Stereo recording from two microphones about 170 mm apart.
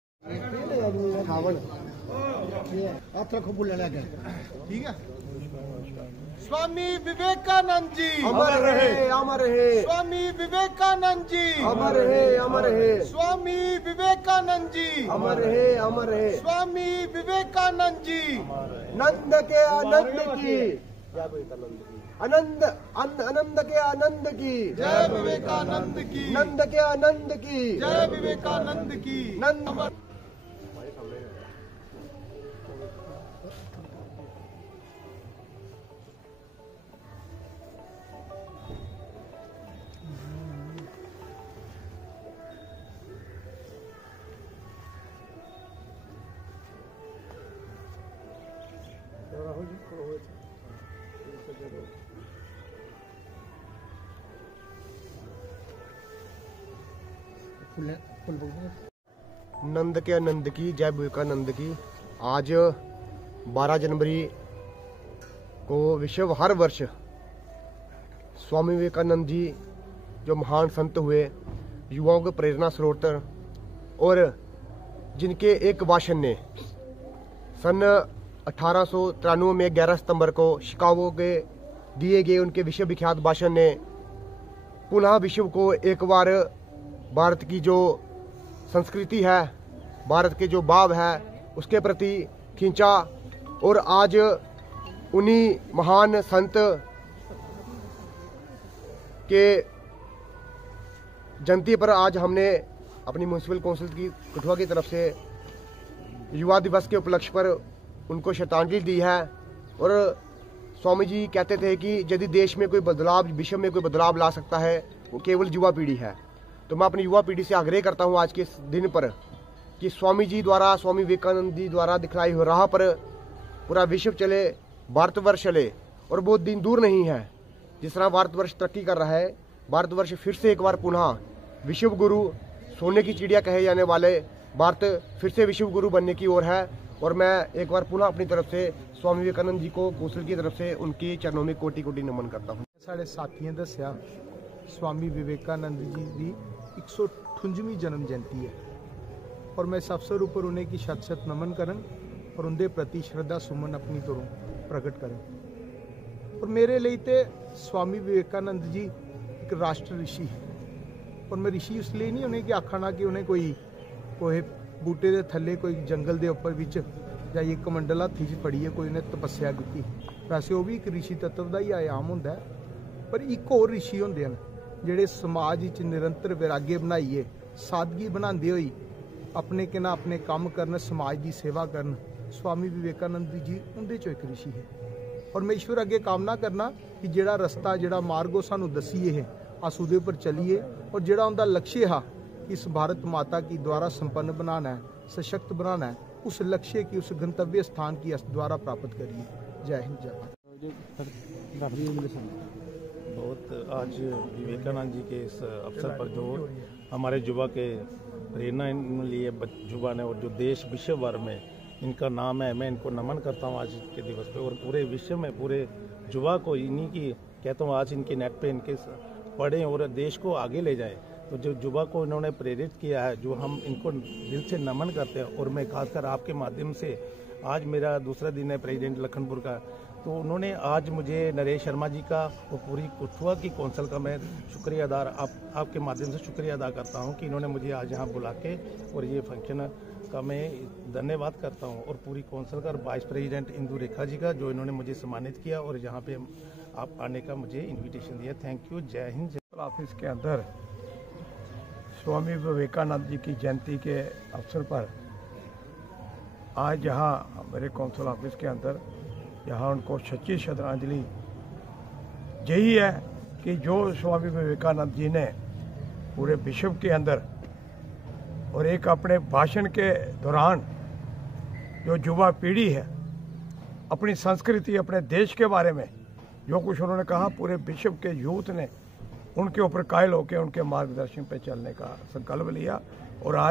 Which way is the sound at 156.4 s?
Centre (ahead or behind).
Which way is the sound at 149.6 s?
5° right (ahead or behind).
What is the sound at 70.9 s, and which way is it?
A man's voice, 10° right (ahead or behind).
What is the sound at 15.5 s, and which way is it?
A man's voice, 15° left (ahead or behind).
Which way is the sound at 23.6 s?
15° left (ahead or behind).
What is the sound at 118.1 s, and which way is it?
A man's voice, 5° right (ahead or behind).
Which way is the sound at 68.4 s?
5° right (ahead or behind).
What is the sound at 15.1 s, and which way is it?
A man's voice, 15° right (ahead or behind).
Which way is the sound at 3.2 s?
70° left (ahead or behind).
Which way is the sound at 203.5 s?
Centre (ahead or behind).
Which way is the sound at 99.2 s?
Centre (ahead or behind).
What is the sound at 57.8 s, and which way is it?
Speech, 65° left (ahead or behind).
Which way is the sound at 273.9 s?
Centre (ahead or behind).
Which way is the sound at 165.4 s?
Centre (ahead or behind).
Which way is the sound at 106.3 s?
Centre (ahead or behind).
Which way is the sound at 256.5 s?
Centre (ahead or behind).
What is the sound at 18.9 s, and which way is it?
A man's voice, 15° left (ahead or behind).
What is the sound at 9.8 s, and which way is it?
Speech, centre (ahead or behind).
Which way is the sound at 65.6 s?
10° right (ahead or behind).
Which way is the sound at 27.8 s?
10° right (ahead or behind).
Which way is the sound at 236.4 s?
5° right (ahead or behind).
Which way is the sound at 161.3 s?
5° right (ahead or behind).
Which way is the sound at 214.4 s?
5° right (ahead or behind).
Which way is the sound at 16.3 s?
Centre (ahead or behind).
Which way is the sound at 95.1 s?
5° right (ahead or behind).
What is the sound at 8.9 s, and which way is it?
A man's voice, 15° left (ahead or behind).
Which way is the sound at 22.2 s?
15° left (ahead or behind).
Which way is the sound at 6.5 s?
5° right (ahead or behind).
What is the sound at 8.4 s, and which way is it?
A man's voice, 15° right (ahead or behind).